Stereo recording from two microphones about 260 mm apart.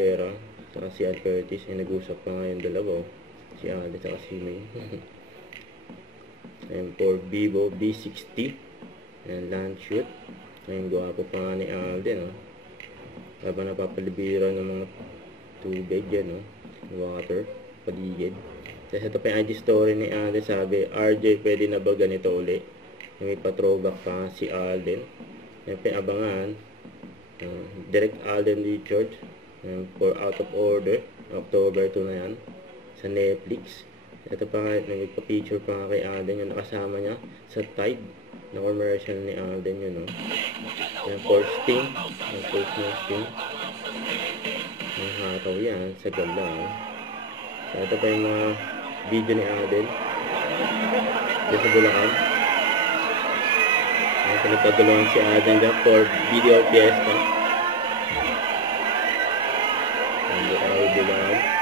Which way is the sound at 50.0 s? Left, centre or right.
Centre.